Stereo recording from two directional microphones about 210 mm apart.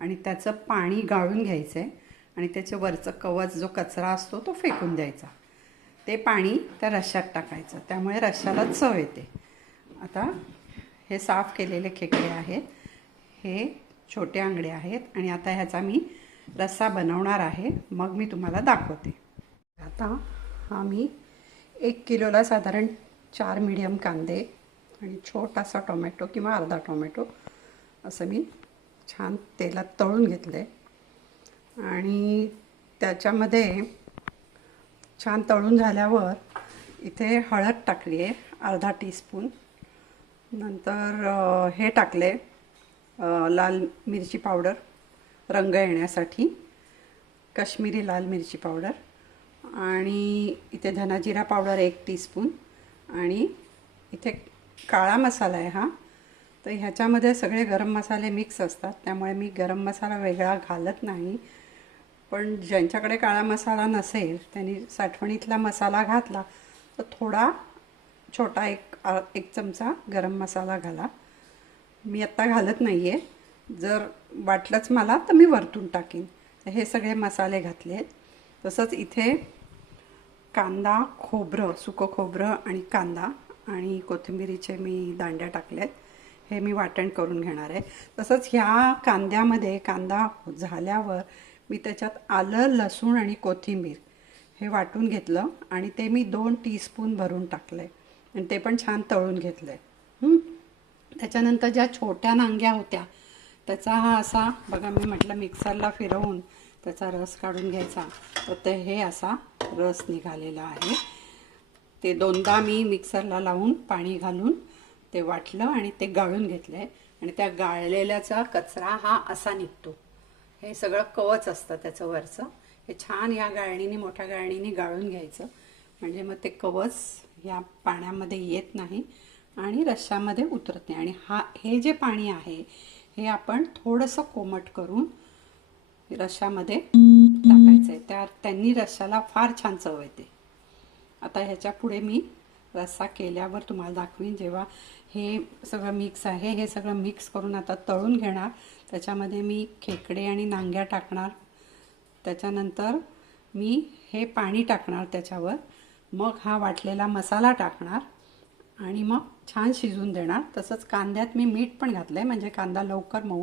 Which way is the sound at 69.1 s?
10° right (ahead or behind).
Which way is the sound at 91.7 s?
45° right (ahead or behind).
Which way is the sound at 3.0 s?
25° right (ahead or behind).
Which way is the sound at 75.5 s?
40° right (ahead or behind).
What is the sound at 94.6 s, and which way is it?
Speech, 45° right (ahead or behind).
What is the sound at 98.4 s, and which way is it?
Speech, 45° right (ahead or behind).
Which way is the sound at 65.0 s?
40° right (ahead or behind).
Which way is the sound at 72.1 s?
40° right (ahead or behind).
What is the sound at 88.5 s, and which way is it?
Speech, 45° right (ahead or behind).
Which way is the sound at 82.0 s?
45° right (ahead or behind).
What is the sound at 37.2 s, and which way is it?
Speech, 50° right (ahead or behind).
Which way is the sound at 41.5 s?
45° right (ahead or behind).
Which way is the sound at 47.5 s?
50° right (ahead or behind).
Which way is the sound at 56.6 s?
40° right (ahead or behind).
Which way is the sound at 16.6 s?
30° right (ahead or behind).